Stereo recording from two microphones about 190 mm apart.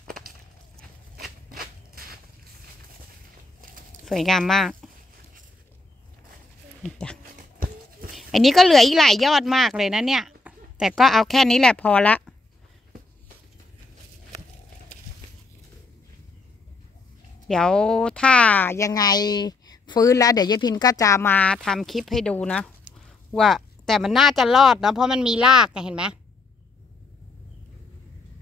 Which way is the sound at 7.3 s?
50° right (ahead or behind).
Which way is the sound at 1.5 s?
50° right (ahead or behind).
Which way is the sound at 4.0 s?
Centre (ahead or behind).